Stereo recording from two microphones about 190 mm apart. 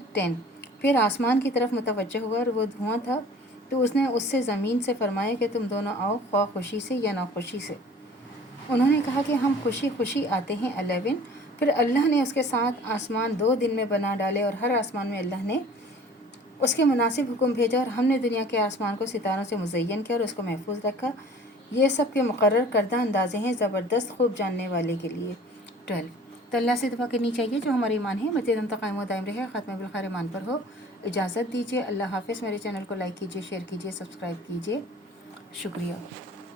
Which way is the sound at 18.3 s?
70° left (ahead or behind).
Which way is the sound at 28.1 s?
70° left (ahead or behind).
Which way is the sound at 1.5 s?
65° left (ahead or behind).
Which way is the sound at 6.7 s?
65° left (ahead or behind).